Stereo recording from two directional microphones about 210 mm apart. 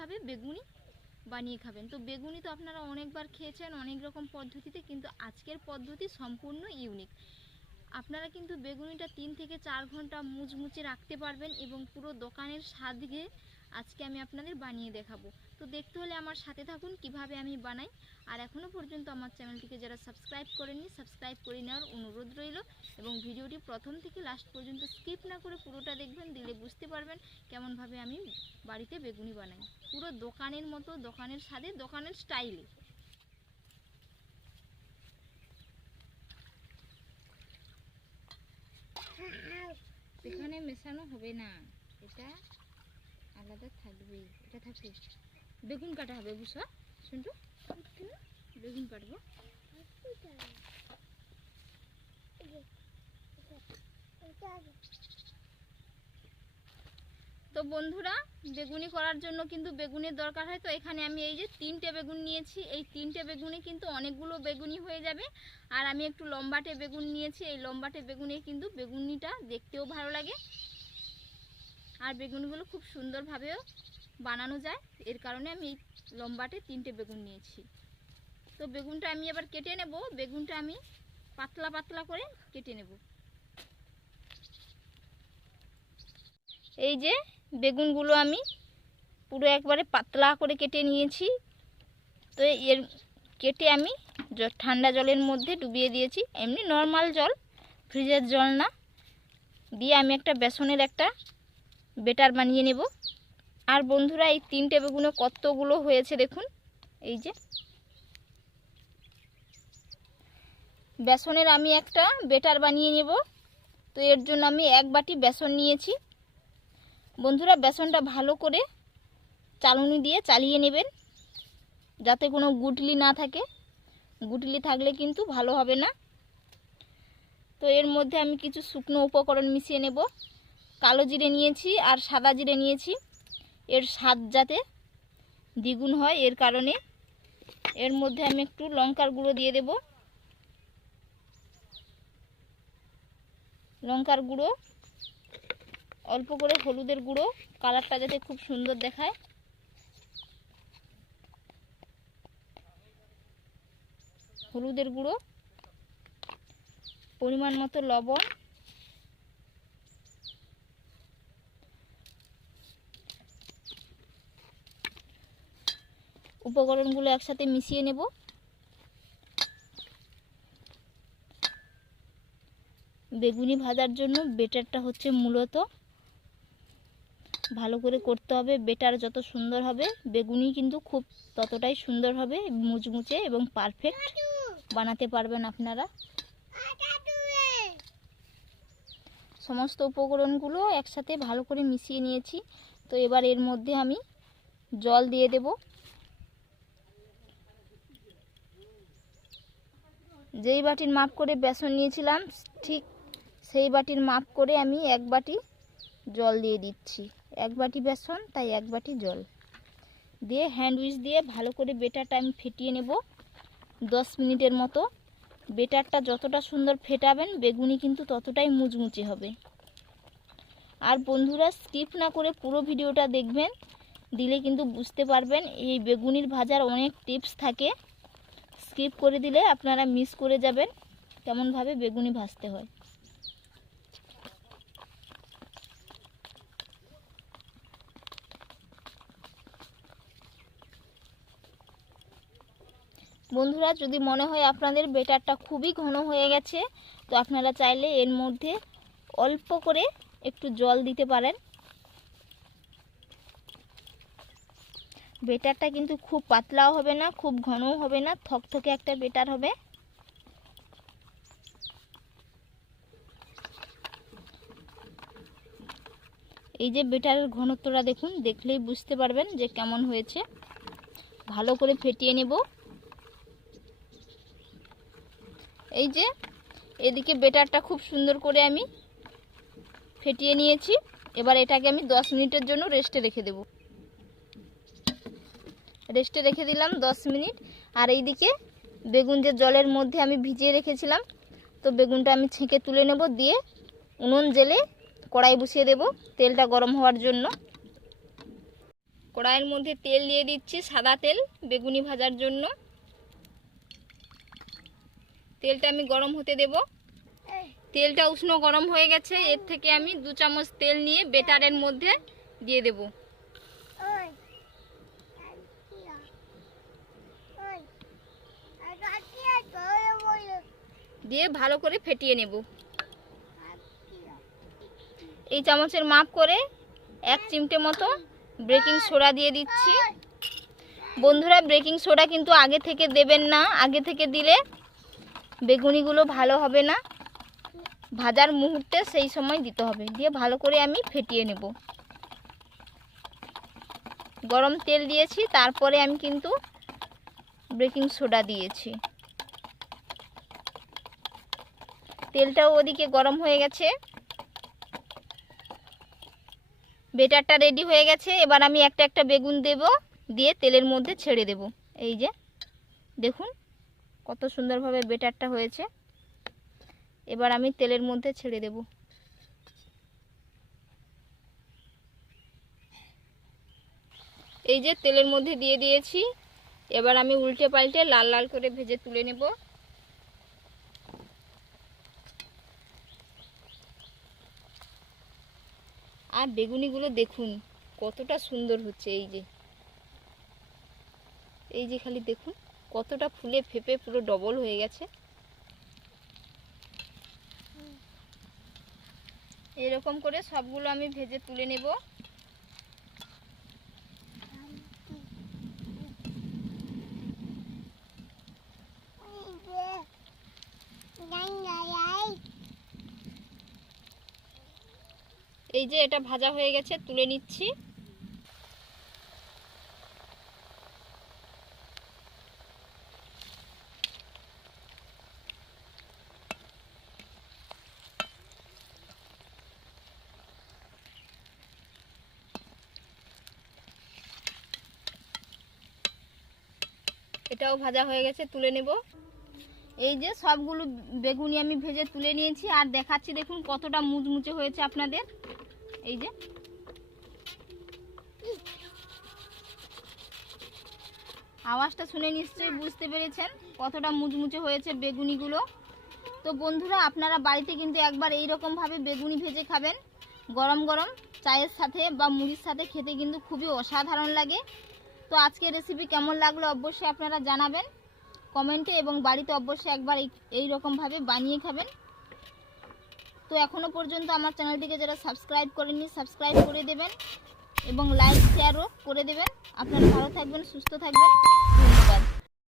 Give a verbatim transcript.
খাবে বেগুনি বানিয়ে খাবেন। তো বেগুনি তো আপনারা অনেকবার খেয়েছেন অনেক রকম পদ্ধতিতে, কিন্তু আজকের পদ্ধতি সম্পূর্ণ ইউনিক। আপনারা কিন্তু বেগুনিটা তিন থেকে চার ঘন্টা মুচমুচে রাখতে পারবেন এবং পুরো দোকানের স্বাদে আজকে আমি আপনাদের বানিয়ে দেখাবো। তো দেখতে হলে আমার সাথে থাকুন কিভাবে আমি বানাই। আর এখনও পর্যন্ত আমার চ্যানেলটিকে যারা সাবস্ক্রাইব করেননি সাবস্ক্রাইব করে নেওয়ার অনুরোধ রইল এবং ভিডিওটি প্রথম থেকে লাস্ট পর্যন্ত স্কিপ না করে পুরোটা দেখবেন, দিলে বুঝতে পারবেন কেমনভাবে আমি বাড়িতে বেগুনি বানাই, পুরো দোকানের মতো, দোকানের স্বাদে, দোকানের স্টাইলে। এখানে মেশানো হবে না, এটা আলাদা থাকবে, এটা থাকবে। বেগুন কাটা হবে বুঝা, শুনতো বেগুন কাটবো। তো বন্ধুরা বেগুনি করার জন্য কিন্তু বেগুনের দরকার হয়। তো এখানে আমি এই যে তিনটে বেগুন নিয়েছি, এই তিনটে বেগুনে কিন্তু অনেকগুলো বেগুনি হয়ে যাবে। আর আমি একটু লম্বাটে বেগুন নিয়েছি, এই লম্বাটে বেগুনে কিন্তু বেগুনিটা দেখতেও ভালো লাগে আর বেগুনগুলো খুব সুন্দরভাবেও বানানো যায়, এর কারণে আমি এই লম্বাটে তিনটে বেগুন নিয়েছি। তো বেগুনটা আমি এবার কেটে নেব, বেগুনটা আমি পাতলা পাতলা করে কেটে নেব। এই যে বেগুনগুলো আমি পুরো একবারে পাতলা করে কেটে নিয়েছি। তো এর কেটে আমি ঠান্ডা জলের মধ্যে ডুবিয়ে দিয়েছি, এমনি নর্মাল জল, ফ্রিজের জল না, দিয়ে আমি একটা বেসনের একটা বেটার বানিয়ে নেব। আর বন্ধুরা এই তিনটে বেগুনে কতগুলো হয়েছে দেখুন, এই যে বেসনের আমি একটা বেটার বানিয়ে নেব। তো এর জন্য আমি এক বাটি বেসন নিয়েছি। বন্ধুরা বেসনটা ভালো করে চালুনি দিয়ে চালিয়ে নেবেন যাতে কোনো গুটলি না থাকে, গুটলি থাকলে কিন্তু ভালো হবে না। তো এর মধ্যে আমি কিছু শুকনো উপকরণ মিশিয়ে নেব। কালো জিরে নিয়েছি আর সাদা জিরে নিয়েছি, এর স্বাদ যাতে দ্বিগুণ হয় এর কারণে। এর মধ্যে আমি একটু লঙ্কার গুঁড়ো দিয়ে দেব, লঙ্কার গুঁড়ো, অল্প করে হলুদের গুঁড়ো, কালারটা যাতে খুব সুন্দর দেখায়। হলুদের গুঁড়ো, পরিমাণ মতো লবণ, উপকরণগুলো একসাথে মিশিয়ে নেব। বেগুনি ভাজার জন্য বেটারটা হচ্ছে মূলত ভালো করে করতে হবে। বেটার যত সুন্দর হবে বেগুনি কিন্তু খুব ততটাই সুন্দর হবে, মুচমুচে এবং পারফেক্ট বানাতে পারবেন আপনারা। সমস্ত উপকরণগুলো একসাথে ভালো করে মিশিয়ে নিয়েছি। তো এবার এর মধ্যে আমি জল দিয়ে দেব। যেই বাটির মাপ করে বেসন নিয়েছিলাম ঠিক সেই বাটির মাপ করে আমি এক বাটি জল দিয়ে দিচ্ছি। এক বাটি বেসন তাই এক বাটি জল দিয়ে হ্যান্ড উইচ দিয়ে ভালো করে বেটারটা আমি ফেটিয়ে নেব দশ মিনিটের মতো। বেটারটা যতটা সুন্দর ফেটাবেন বেগুনি কিন্তু ততটাই মুচমুচে হবে। আর বন্ধুরা স্কিপ না করে পুরো ভিডিওটা দেখবেন, দিলে কিন্তু বুঝতে পারবেন এই বেগুনির ভাজার অনেক টিপস থাকে। স্কিপ করে দিলে আপনারা মিস করে যাবেন কেমনভাবে বেগুনি ভাজতে হয়। বন্ধুরা, যদি মনে হয় আপনাদের বেটারটা খুবই ঘন হয়ে গেছে, তো আপনারা চাইলে এর মধ্যে অল্প করে একটু জল দিতে পারেন। বেটারটা কিন্তু খুব পাতলাও হবে না, খুব ঘনও হবে না, থকথকে একটা বেটার হবে। এই যে বেটারের ঘনত্বটা দেখুন, দেখলেই বুঝতে পারবেন যে কেমন হয়েছে। ভালো করে ফেটিয়ে নেব। এই যে এদিকে বেটারটা খুব সুন্দর করে আমি ফেটিয়ে নিয়েছি। এবার এটাকে আমি দশ মিনিটের জন্য রেস্টে রেখে দেব। রেস্টে রেখে দিলাম দশ মিনিট। আর এইদিকে বেগুন যে জলের মধ্যে আমি ভিজিয়ে রেখেছিলাম, তো বেগুনটা আমি ছেঁকে তুলে নেব। দিয়ে উনুন জেলে কড়াই বসিয়ে দেব তেলটা গরম হওয়ার জন্য। কড়াইয়ের মধ্যে তেল দিয়ে দিচ্ছি, সাদা তেল, বেগুনি ভাজার জন্য। তেলটা আমি গরম হতে দেব। তেলটা উষ্ণ গরম হয়ে গেছে। এর থেকে আমি দু চামচ তেল নিয়ে বেটারের মধ্যে দিয়ে দেব। দিয়ে ভালো করে ফেটিয়ে নেব। এই চামচের মাপ করে এক চিমটে মতো বেকিং সোডা দিয়ে দিচ্ছি। বন্ধুরা, বেকিং সোডা কিন্তু আগে থেকে দেবেন না। আগে থেকে দিলে বেগুনিগুলো ভালো হবে না। ভাজার মুহূর্তে সেই সময় দিতে হবে। দিয়ে ভালো করে আমি ফেটিয়ে নেব। গরম তেল দিয়েছি, তারপরে আমি কিন্তু বেকিং সোডা দিয়েছি। তেলটাও ওদিকে গরম হয়ে গেছে। বেটারটা রেডি হয়ে গেছে। এবার আমি একটা একটা বেগুন দেব, দিয়ে তেলের মধ্যে ছেড়ে দেব। এই যে দেখুন কত সুন্দরভাবে বেটারটা হয়েছে। এবার আমি তেলের মধ্যে ছেড়ে দেব। এই যে তেলের মধ্যে দিয়ে দিয়েছি। এবার আমি উল্টে পাল্টে লাল লাল করে ভেজে তুলে নেব। আর বেগুনিগুলো দেখুন কতটা সুন্দর হচ্ছে। এই যে এই যে খালি দেখুন কতটা ফুলে ফেপে পুরো ডবল হয়ে গেছে। এরকম করে সবগুলো আমি ভেজে তুলে নেব। এই যে এটা ভাজা হয়ে গেছে, তুলে নিচ্ছি। এটাও ভাজা হয়ে গেছে, তুলে নেব। এই যে সবগুলো বেগুনি আমি ভেজে তুলে নিয়েছি। আর দেখাচ্ছি দেখুন কতটা মুচমুচে হয়েছে আপনাদের। এই যে আওয়াজটা শুনে নিশ্চয়ই বুঝতে পেরেছেন কতটা মুচমুচে হয়েছে বেগুনিগুলো। তো বন্ধুরা, আপনারা বাড়িতে কিন্তু একবার এই রকম ভাবে বেগুনি ভেজে খাবেন। গরম গরম চায়ের সাথে বা মুড়ির সাথে খেতে কিন্তু খুবই অসাধারণ লাগে। তো আজকের রেসিপি কেমন লাগলো অবশ্যই আপনারা জানাবেন কমেন্টে, এবং বাড়িতে অবশ্যই একবার এই রকম ভাবে বানিয়ে খাবেন। তো এখনো পর্যন্ত আমার চ্যানেলটিকে যারা সাবস্ক্রাইব করেননি সাবস্ক্রাইব করে দেবেন, এবং লাইক শেয়ারও করে দেবেন। আপনারা ভালো থাকবেন, সুস্থ থাকবেন। ধন্যবাদ।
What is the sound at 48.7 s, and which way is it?
Speech, centre (ahead or behind).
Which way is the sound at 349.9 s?
15° left (ahead or behind).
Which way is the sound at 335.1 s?
10° left (ahead or behind).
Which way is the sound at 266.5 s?
25° left (ahead or behind).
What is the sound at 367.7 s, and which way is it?
Speech, 5° right (ahead or behind).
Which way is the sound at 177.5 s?
30° left (ahead or behind).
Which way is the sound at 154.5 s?
25° left (ahead or behind).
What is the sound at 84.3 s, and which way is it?
Patter, centre (ahead or behind).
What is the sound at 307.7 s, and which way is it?
A woman's voice, 40° right (ahead or behind).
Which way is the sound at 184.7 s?
25° left (ahead or behind).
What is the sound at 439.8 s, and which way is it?
A woman's voice, 15° left (ahead or behind).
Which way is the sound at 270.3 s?
10° left (ahead or behind).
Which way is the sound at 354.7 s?
15° left (ahead or behind).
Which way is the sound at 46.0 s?
5° right (ahead or behind).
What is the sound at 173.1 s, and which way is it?
Speech, 30° left (ahead or behind).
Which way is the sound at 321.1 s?
50° right (ahead or behind).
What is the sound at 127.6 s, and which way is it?
A woman's voice, 25° left (ahead or behind).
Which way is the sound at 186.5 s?
40° right (ahead or behind).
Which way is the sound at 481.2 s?
Centre (ahead or behind).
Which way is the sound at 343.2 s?
10° left (ahead or behind).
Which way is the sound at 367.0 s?
5° right (ahead or behind).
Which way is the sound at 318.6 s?
35° left (ahead or behind).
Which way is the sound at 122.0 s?
25° left (ahead or behind).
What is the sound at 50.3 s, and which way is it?
Speech, centre (ahead or behind).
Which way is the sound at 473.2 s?
20° left (ahead or behind).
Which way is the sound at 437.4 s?
40° right (ahead or behind).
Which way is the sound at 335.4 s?
5° right (ahead or behind).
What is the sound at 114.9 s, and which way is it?
A woman's voice, 20° left (ahead or behind).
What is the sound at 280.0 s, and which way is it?
Speech, 25° left (ahead or behind).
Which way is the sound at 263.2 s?
15° left (ahead or behind).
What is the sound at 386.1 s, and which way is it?
A woman's voice, 35° right (ahead or behind).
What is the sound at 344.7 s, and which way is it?
Speech, 5° right (ahead or behind).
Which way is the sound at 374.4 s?
25° right (ahead or behind).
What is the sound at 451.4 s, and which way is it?
A woman's voice, 10° left (ahead or behind).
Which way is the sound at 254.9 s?
35° left (ahead or behind).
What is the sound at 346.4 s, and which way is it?
Typing, 10° left (ahead or behind).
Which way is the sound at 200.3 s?
15° left (ahead or behind).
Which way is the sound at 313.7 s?
40° left (ahead or behind).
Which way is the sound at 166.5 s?
30° left (ahead or behind).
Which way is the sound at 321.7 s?
50° right (ahead or behind).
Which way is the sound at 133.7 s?
25° left (ahead or behind).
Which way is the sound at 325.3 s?
5° right (ahead or behind).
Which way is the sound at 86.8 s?
5° left (ahead or behind).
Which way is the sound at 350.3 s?
10° left (ahead or behind).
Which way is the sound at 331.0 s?
5° right (ahead or behind).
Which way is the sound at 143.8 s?
25° left (ahead or behind).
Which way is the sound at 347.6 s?
5° right (ahead or behind).